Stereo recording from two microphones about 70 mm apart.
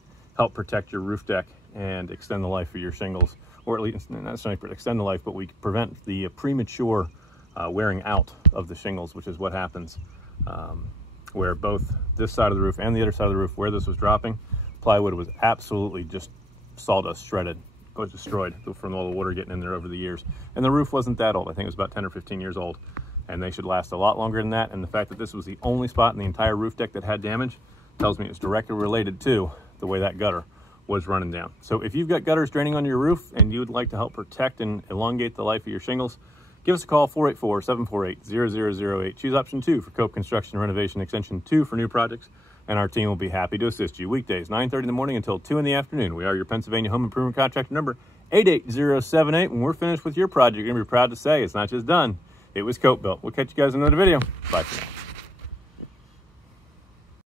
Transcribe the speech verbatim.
help protect your roof deck and extend the life of your shingles, or at least not necessarily extend the life, but we prevent the premature uh, wearing out of the shingles, which is what happens um, where both this side of the roof and the other side of the roof, where this was dropping, plywood was absolutely just sawdust shredded. It was destroyed from all the water getting in there over the years. And the roof wasn't that old. I think it was about ten or fifteen years old, and they should last a lot longer than that. And the fact that this was the only spot in the entire roof deck that had damage tells me it's directly related to the way that gutter was running down. So if you've got gutters draining on your roof and you would like to help protect and elongate the life of your shingles, give us a call, four eight four, seven four eight, zero zero zero eight. Choose option two for Cope Construction Renovation, extension two for new projects, and our team will be happy to assist you. Weekdays, nine thirty in the morning until two in the afternoon. We are your Pennsylvania home improvement contractor, number eight eight zero seven eight. When we're finished with your project, you're going to be proud to say it's not just done, it was Cope built. We'll catch you guys in another video. Bye for now.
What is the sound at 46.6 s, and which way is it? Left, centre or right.
Speech, right.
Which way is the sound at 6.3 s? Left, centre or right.
Left.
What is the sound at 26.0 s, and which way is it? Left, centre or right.
Speech, right.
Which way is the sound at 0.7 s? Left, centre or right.
Left.